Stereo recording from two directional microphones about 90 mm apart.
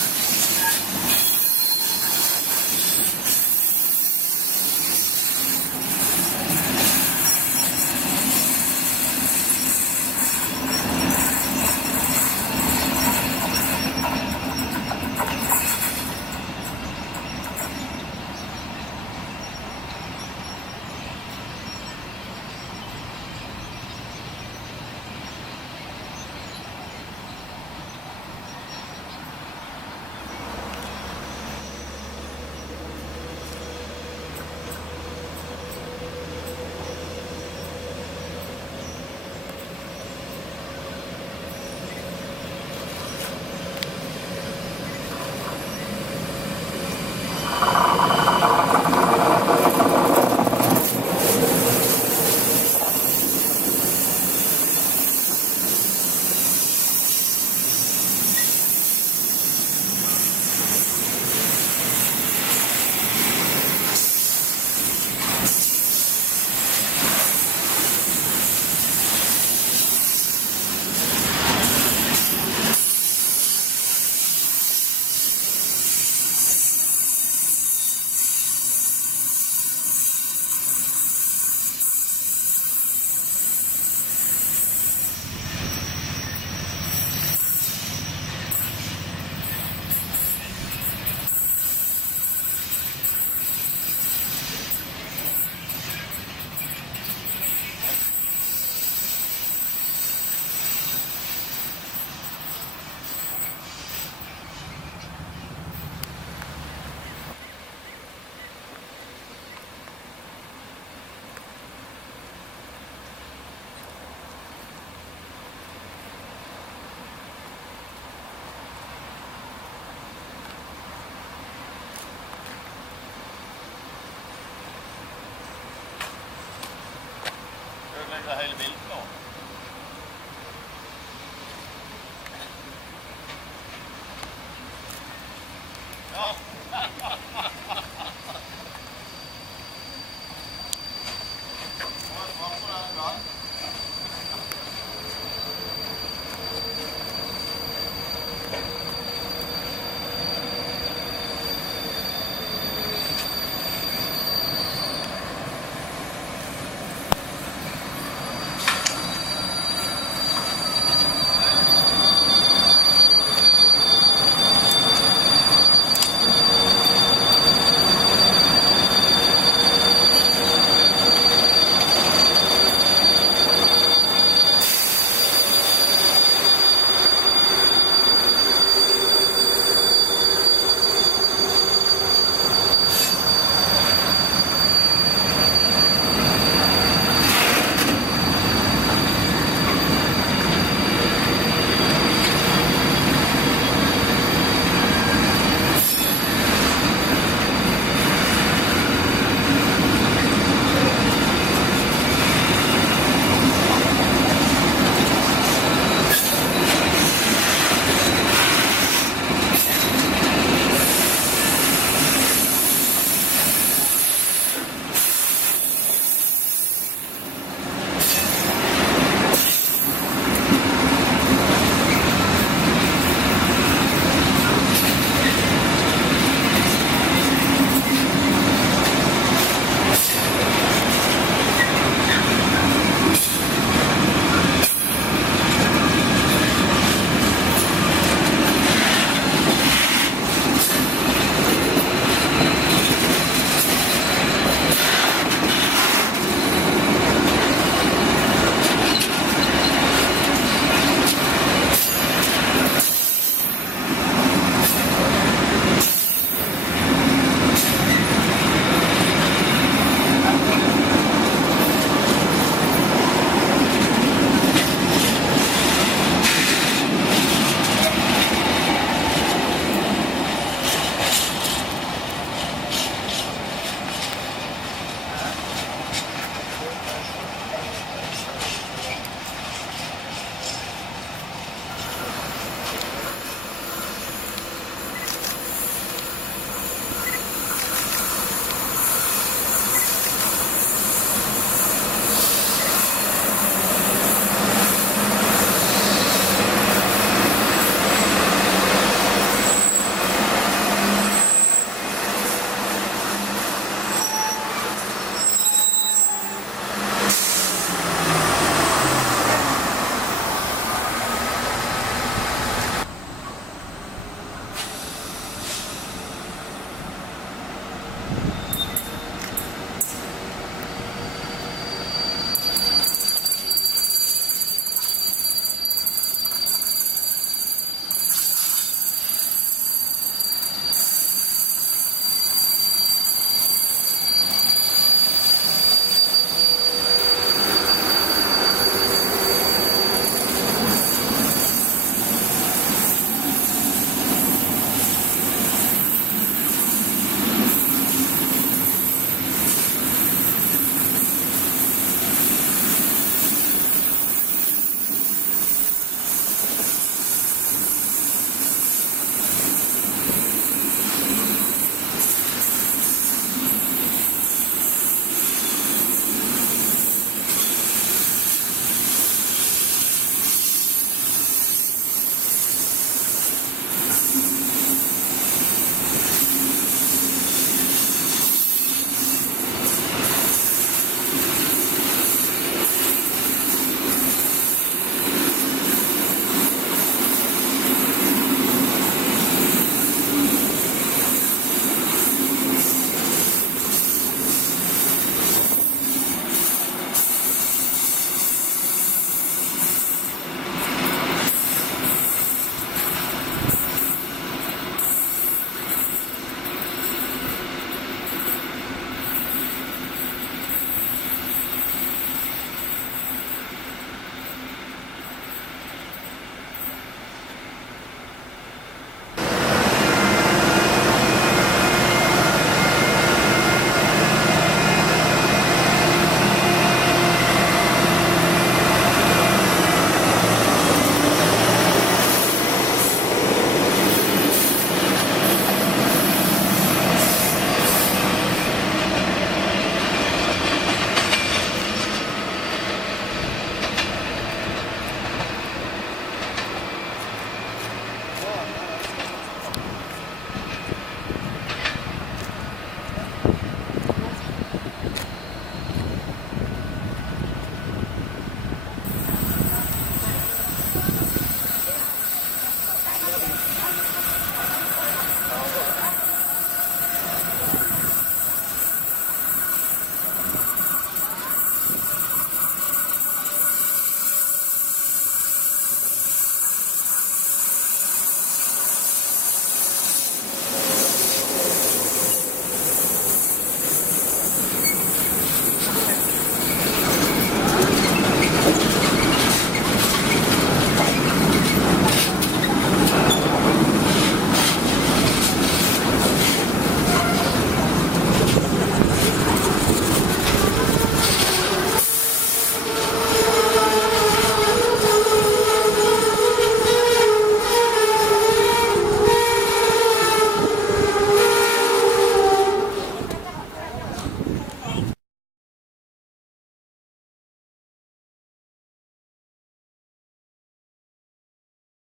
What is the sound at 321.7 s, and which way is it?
Train, centre (ahead or behind).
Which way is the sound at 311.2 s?
Centre (ahead or behind).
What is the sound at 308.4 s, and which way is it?
Vehicle, centre (ahead or behind).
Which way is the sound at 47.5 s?
15° right (ahead or behind).